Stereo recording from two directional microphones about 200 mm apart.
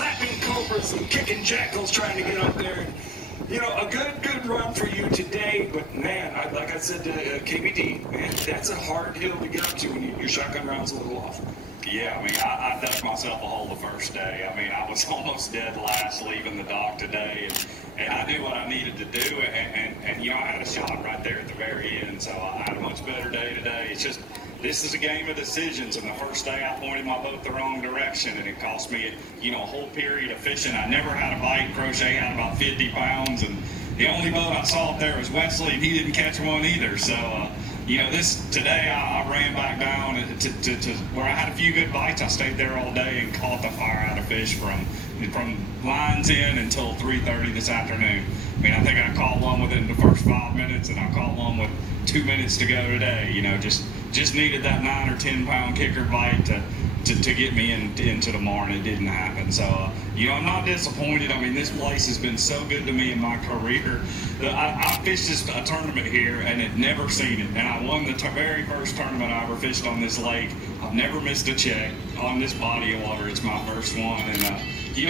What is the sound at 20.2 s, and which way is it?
Speech, 50° left (ahead or behind).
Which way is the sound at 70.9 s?
50° left (ahead or behind).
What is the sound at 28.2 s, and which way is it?
Speech, 50° left (ahead or behind).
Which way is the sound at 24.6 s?
50° left (ahead or behind).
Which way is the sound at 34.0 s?
50° left (ahead or behind).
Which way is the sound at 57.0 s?
45° left (ahead or behind).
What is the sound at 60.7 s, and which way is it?
A man's voice, 50° left (ahead or behind).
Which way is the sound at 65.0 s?
50° left (ahead or behind).